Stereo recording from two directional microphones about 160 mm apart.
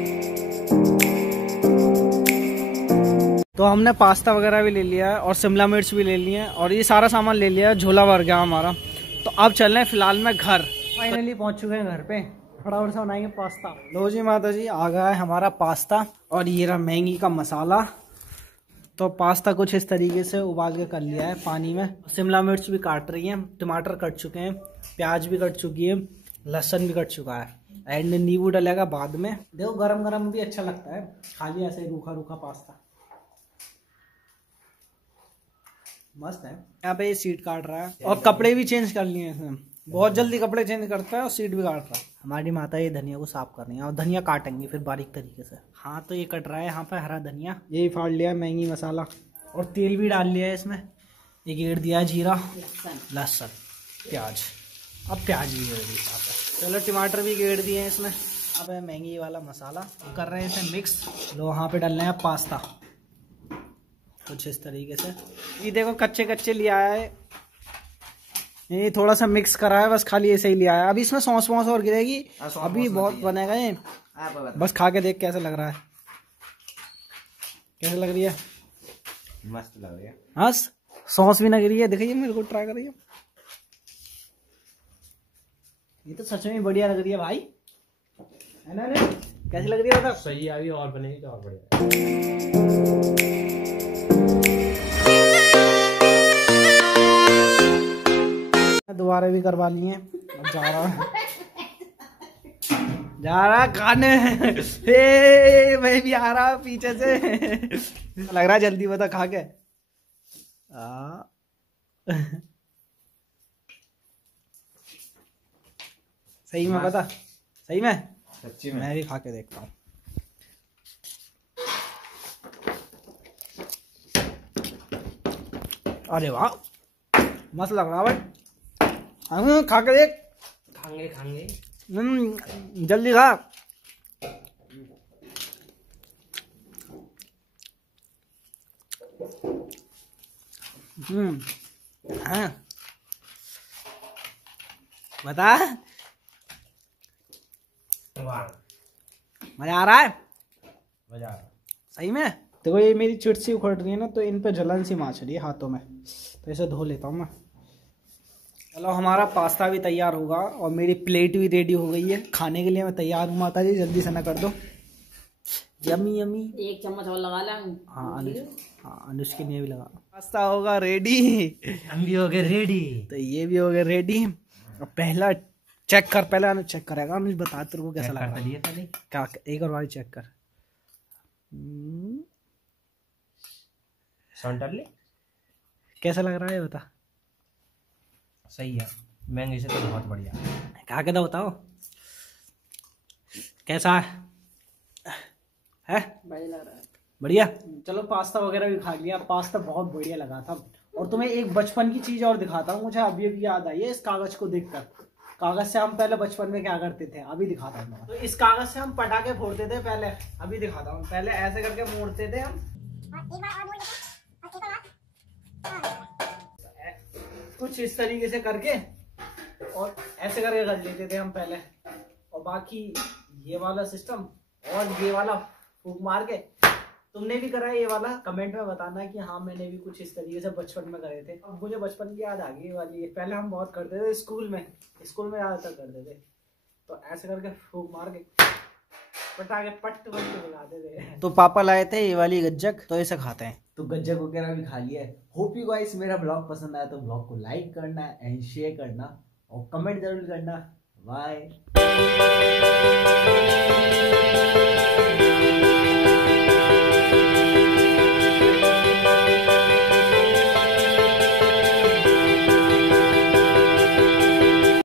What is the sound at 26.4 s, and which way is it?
Speech, 5° right (ahead or behind).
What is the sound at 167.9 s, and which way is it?
Speech, 5° right (ahead or behind).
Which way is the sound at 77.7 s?
Centre (ahead or behind).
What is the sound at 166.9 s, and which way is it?
A woman's voice, 30° right (ahead or behind).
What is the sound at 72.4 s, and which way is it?
Speech, 15° left (ahead or behind).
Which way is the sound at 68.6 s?
15° left (ahead or behind).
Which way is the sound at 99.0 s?
15° left (ahead or behind).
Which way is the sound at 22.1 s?
10° right (ahead or behind).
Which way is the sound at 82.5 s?
15° left (ahead or behind).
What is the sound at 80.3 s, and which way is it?
Speech, 5° left (ahead or behind).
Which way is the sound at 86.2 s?
10° left (ahead or behind).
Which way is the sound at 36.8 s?
Centre (ahead or behind).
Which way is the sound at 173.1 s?
5° left (ahead or behind).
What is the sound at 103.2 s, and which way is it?
Speech, 5° right (ahead or behind).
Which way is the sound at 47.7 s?
10° left (ahead or behind).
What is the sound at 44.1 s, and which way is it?
Speech, 5° right (ahead or behind).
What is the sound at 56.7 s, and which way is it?
Speech, 5° right (ahead or behind).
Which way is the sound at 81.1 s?
20° left (ahead or behind).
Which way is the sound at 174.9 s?
10° left (ahead or behind).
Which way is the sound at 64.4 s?
Centre (ahead or behind).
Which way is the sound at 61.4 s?
10° left (ahead or behind).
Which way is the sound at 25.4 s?
10° left (ahead or behind).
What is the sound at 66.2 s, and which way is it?
Speech, 5° right (ahead or behind).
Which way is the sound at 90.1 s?
30° left (ahead or behind).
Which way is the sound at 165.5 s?
Centre (ahead or behind).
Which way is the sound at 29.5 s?
20° left (ahead or behind).